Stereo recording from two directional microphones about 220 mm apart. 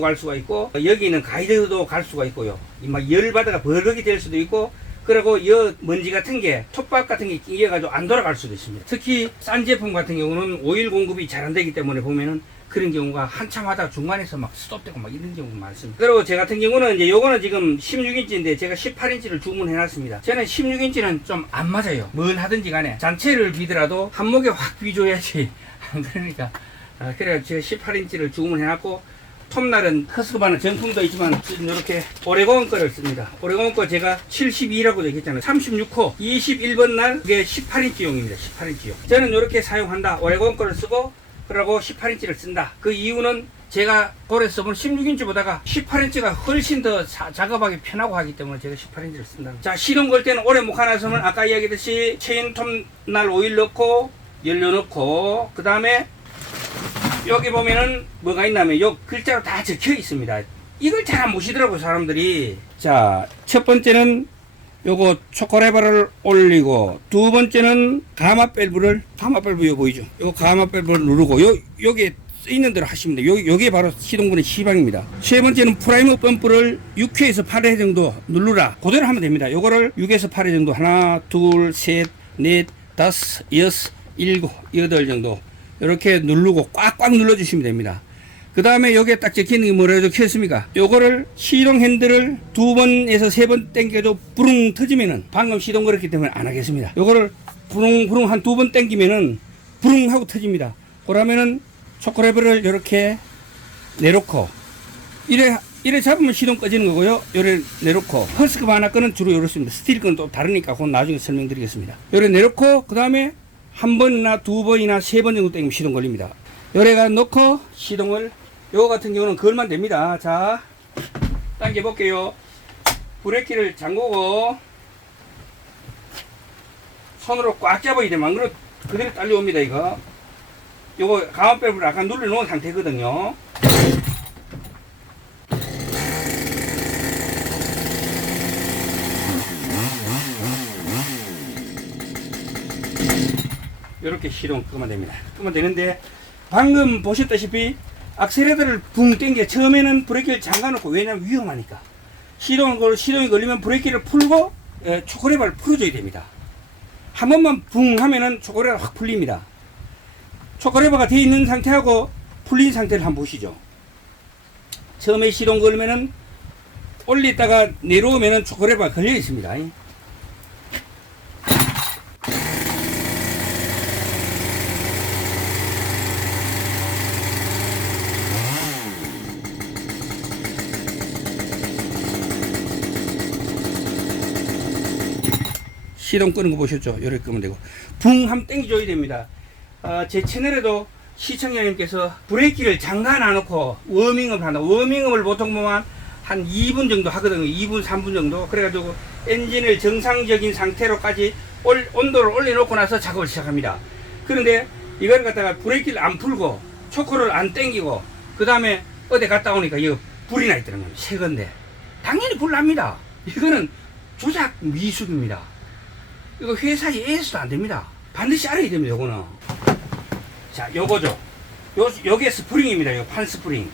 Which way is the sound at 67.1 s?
35° right (ahead or behind).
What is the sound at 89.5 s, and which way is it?
A man's voice, 45° right (ahead or behind).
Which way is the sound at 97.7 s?
25° right (ahead or behind).